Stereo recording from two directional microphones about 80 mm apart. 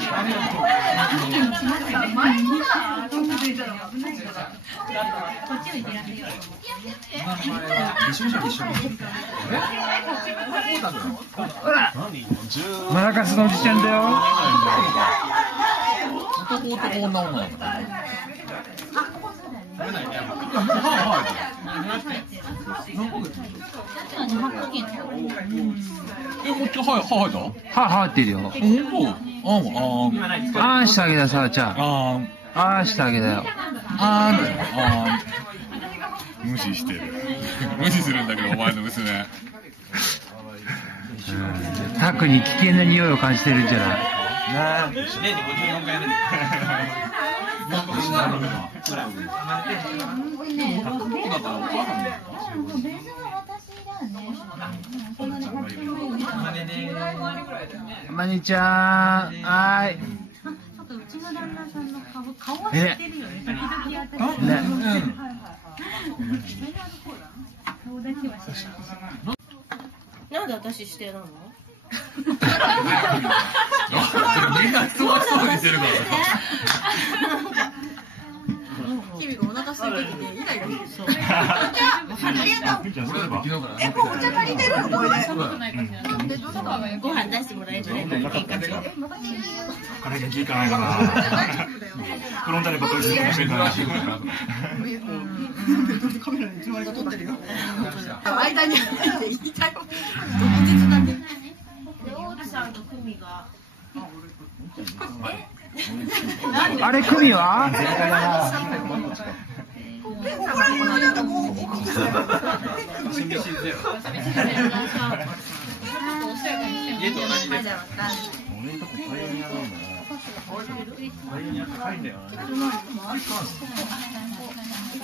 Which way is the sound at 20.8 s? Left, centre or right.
Centre.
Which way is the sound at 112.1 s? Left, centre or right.
Left.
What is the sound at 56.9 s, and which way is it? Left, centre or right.
Speech, left.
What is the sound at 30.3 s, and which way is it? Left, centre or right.
Speech, left.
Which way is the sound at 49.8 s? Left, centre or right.
Centre.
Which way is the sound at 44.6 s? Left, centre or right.
Left.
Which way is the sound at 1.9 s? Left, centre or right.
Centre.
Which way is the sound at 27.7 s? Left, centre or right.
Left.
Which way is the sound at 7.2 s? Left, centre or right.
Centre.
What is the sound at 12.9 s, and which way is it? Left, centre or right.
Speech, centre.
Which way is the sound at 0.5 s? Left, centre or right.
Centre.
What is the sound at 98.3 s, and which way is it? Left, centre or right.
Speech, left.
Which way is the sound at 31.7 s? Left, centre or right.
Centre.